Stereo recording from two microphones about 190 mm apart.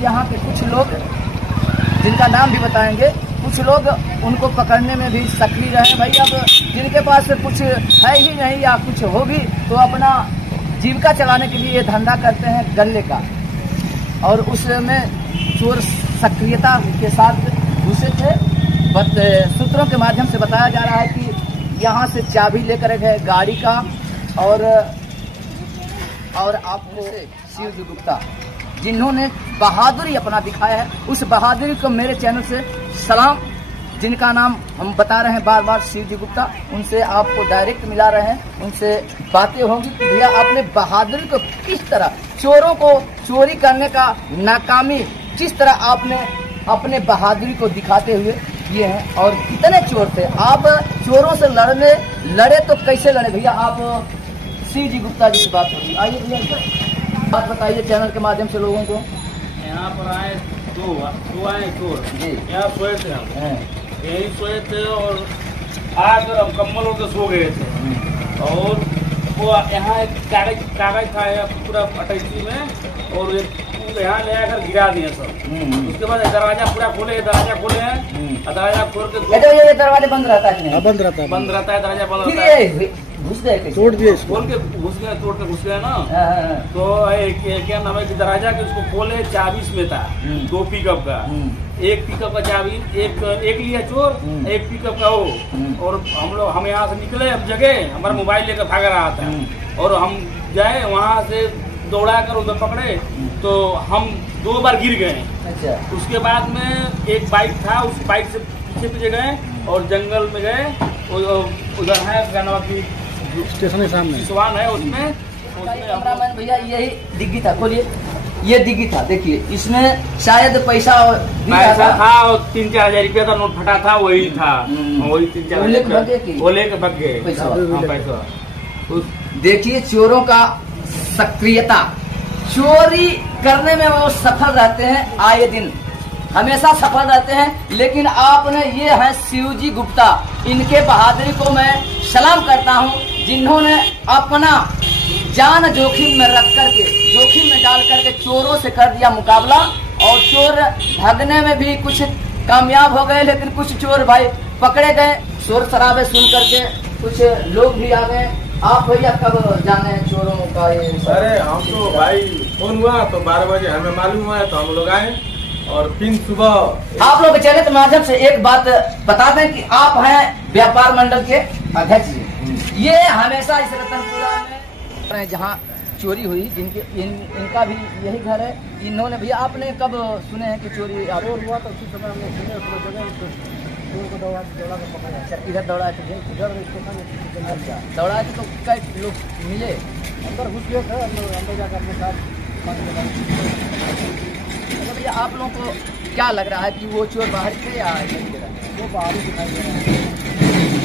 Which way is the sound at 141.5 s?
5° left (ahead or behind).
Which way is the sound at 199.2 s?
70° left (ahead or behind).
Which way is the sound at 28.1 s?
15° right (ahead or behind).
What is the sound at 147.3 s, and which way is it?
Speech, 55° left (ahead or behind).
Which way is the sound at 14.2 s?
15° right (ahead or behind).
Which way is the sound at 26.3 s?
15° right (ahead or behind).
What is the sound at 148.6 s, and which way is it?
A woman's voice, centre (ahead or behind).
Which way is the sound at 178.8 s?
10° right (ahead or behind).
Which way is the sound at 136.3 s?
5° left (ahead or behind).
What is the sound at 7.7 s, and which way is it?
Speech, 10° right (ahead or behind).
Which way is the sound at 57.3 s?
10° right (ahead or behind).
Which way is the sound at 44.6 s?
15° right (ahead or behind).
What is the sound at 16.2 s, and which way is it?
Speech, 15° right (ahead or behind).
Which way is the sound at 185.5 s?
15° right (ahead or behind).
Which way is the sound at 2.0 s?
15° right (ahead or behind).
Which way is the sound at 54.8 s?
10° right (ahead or behind).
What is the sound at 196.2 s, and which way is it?
Speech, centre (ahead or behind).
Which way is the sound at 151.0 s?
Centre (ahead or behind).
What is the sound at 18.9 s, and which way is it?
Speech, 15° right (ahead or behind).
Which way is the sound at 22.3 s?
15° right (ahead or behind).